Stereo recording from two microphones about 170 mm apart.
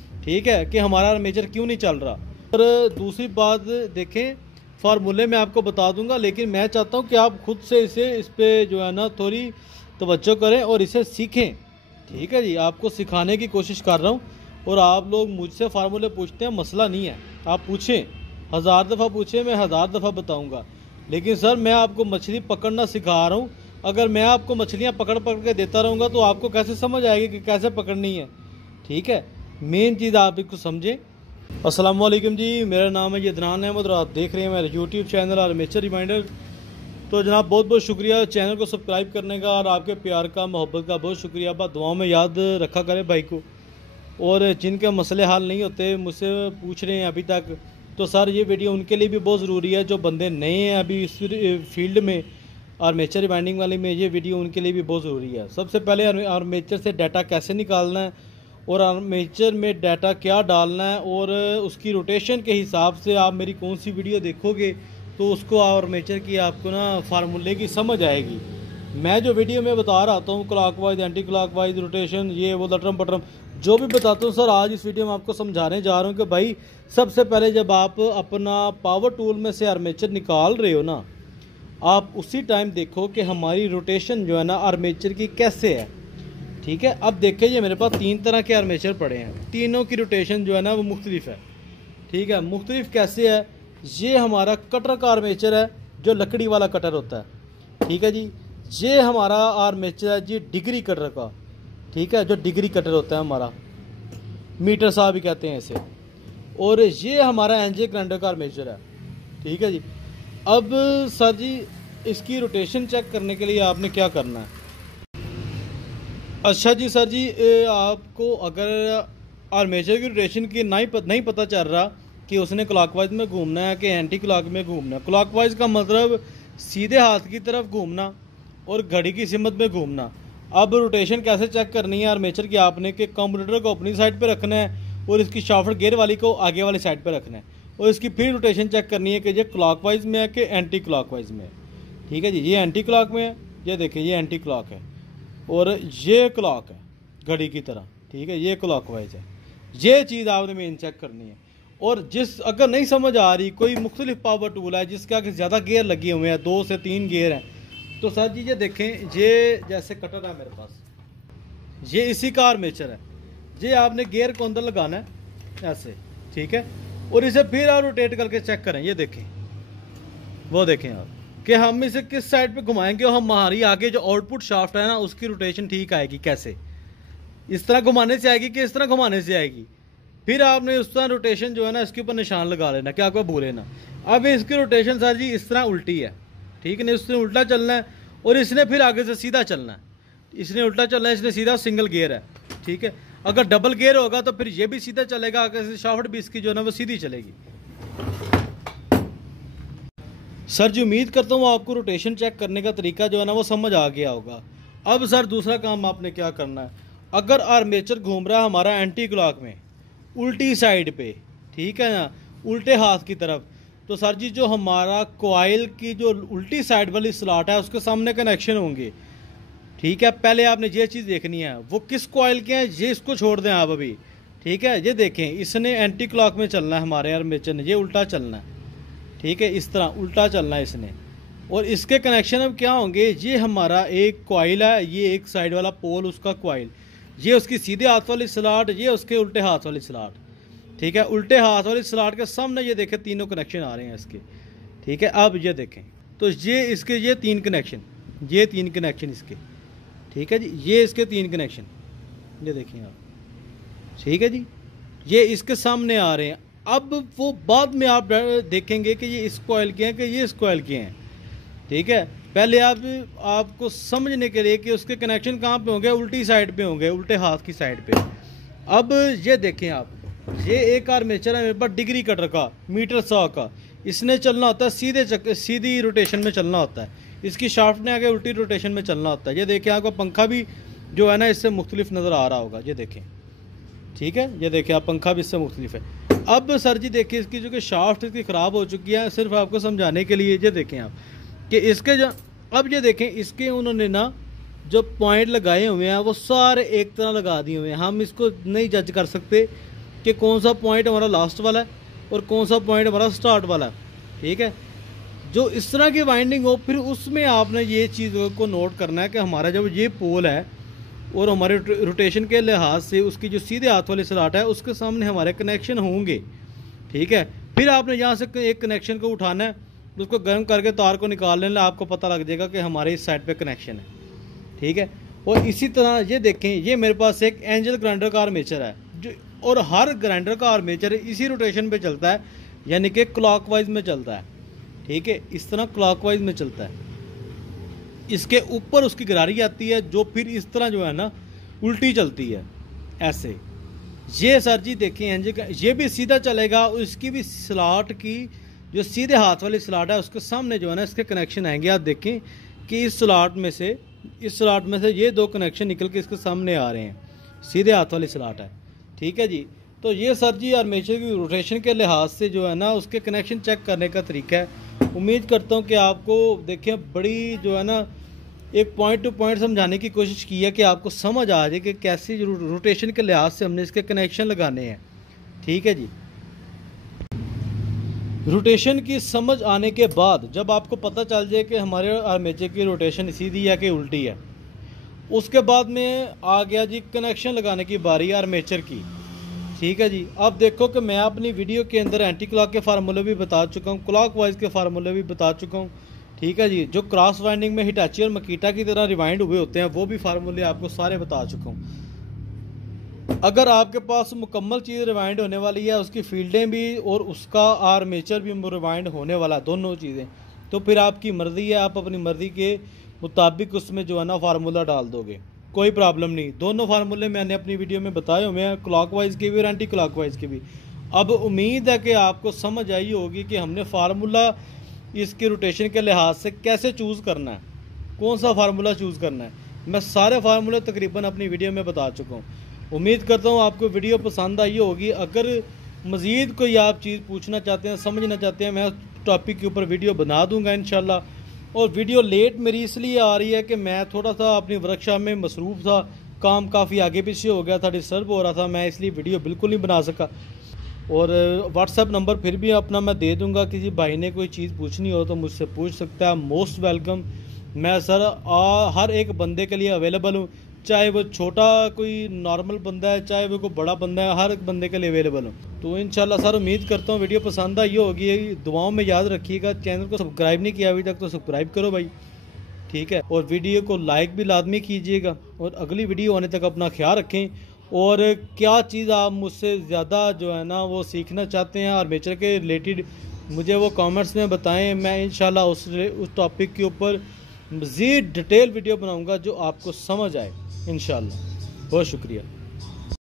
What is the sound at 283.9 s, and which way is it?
Speech, 40° left (ahead or behind).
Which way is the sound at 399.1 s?
45° left (ahead or behind).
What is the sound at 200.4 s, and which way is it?
Speech, 50° left (ahead or behind).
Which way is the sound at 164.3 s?
65° left (ahead or behind).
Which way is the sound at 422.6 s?
45° left (ahead or behind).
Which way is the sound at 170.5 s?
60° left (ahead or behind).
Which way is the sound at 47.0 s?
50° left (ahead or behind).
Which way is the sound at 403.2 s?
50° left (ahead or behind).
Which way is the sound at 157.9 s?
60° left (ahead or behind).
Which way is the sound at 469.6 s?
45° left (ahead or behind).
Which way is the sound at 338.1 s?
40° left (ahead or behind).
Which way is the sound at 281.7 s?
45° left (ahead or behind).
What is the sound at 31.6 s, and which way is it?
A man's voice, 25° left (ahead or behind).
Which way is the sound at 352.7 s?
45° left (ahead or behind).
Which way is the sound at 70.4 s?
35° left (ahead or behind).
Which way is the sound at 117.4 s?
40° left (ahead or behind).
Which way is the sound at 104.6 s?
30° left (ahead or behind).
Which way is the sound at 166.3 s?
65° left (ahead or behind).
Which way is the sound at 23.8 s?
40° left (ahead or behind).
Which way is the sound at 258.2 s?
40° left (ahead or behind).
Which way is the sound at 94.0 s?
45° left (ahead or behind).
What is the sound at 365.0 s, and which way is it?
A man's voice, 35° left (ahead or behind).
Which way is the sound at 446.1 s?
45° left (ahead or behind).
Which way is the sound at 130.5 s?
35° left (ahead or behind).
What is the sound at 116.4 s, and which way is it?
A man's voice, 40° left (ahead or behind).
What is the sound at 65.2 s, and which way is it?
Speech, 45° left (ahead or behind).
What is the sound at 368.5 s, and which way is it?
A man's voice, 40° left (ahead or behind).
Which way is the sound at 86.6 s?
40° left (ahead or behind).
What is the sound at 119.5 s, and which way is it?
A man's voice, 45° left (ahead or behind).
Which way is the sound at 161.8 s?
45° left (ahead or behind).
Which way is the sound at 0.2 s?
40° left (ahead or behind).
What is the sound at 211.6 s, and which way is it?
Speech, 50° left (ahead or behind).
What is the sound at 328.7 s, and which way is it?
Speech, 45° left (ahead or behind).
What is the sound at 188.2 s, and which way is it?
A man's voice, 65° left (ahead or behind).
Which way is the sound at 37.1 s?
50° left (ahead or behind).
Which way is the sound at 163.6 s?
65° left (ahead or behind).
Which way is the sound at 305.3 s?
35° left (ahead or behind).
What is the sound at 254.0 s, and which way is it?
A man's voice, 40° left (ahead or behind).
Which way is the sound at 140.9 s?
35° left (ahead or behind).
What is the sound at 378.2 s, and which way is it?
A man's voice, 35° left (ahead or behind).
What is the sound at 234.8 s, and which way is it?
A man's voice, 40° left (ahead or behind).